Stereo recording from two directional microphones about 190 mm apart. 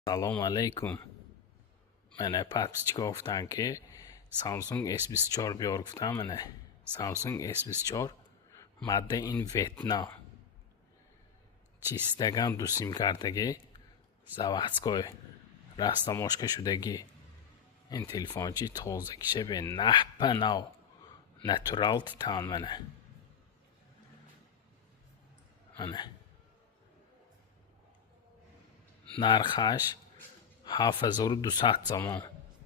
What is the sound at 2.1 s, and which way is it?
Speech, 20° left (ahead or behind).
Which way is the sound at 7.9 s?
15° left (ahead or behind).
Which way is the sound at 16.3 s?
20° left (ahead or behind).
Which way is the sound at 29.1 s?
25° left (ahead or behind).